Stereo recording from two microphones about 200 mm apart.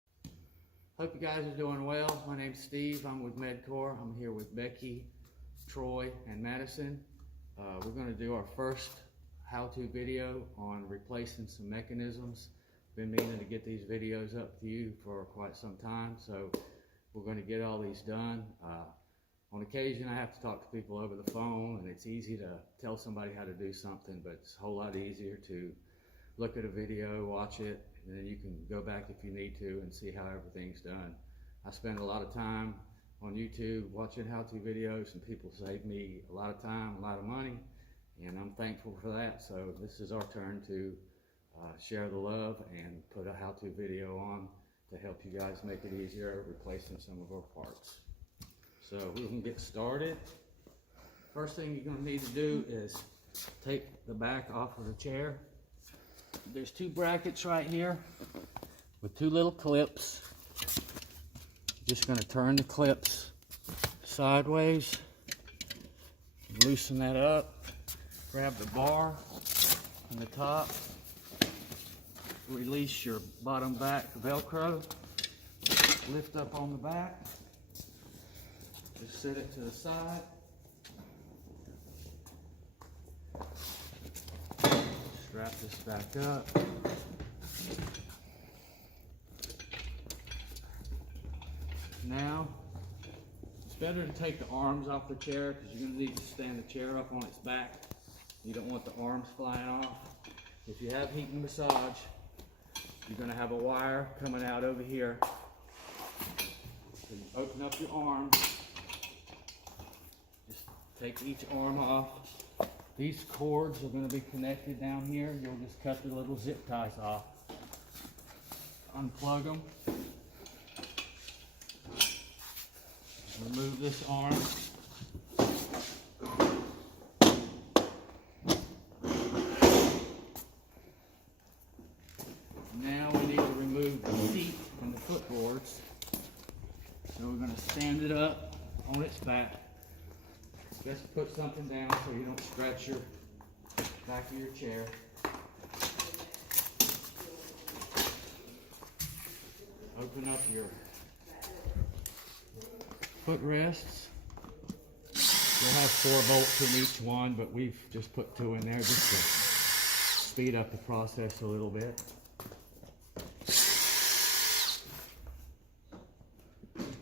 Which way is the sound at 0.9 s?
20° right (ahead or behind).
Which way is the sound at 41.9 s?
20° right (ahead or behind).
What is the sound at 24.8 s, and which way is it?
Speech, 20° right (ahead or behind).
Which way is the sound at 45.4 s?
15° right (ahead or behind).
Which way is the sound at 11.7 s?
20° right (ahead or behind).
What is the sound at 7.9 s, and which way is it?
Speech, 20° right (ahead or behind).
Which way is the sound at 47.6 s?
15° right (ahead or behind).